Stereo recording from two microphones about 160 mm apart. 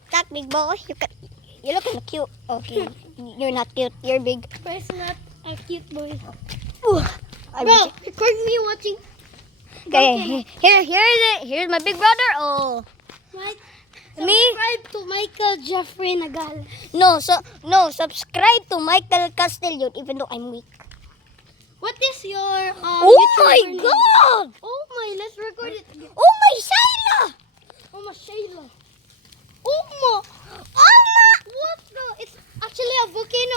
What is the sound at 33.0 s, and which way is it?
Speech, 50° right (ahead or behind).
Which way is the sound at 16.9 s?
30° left (ahead or behind).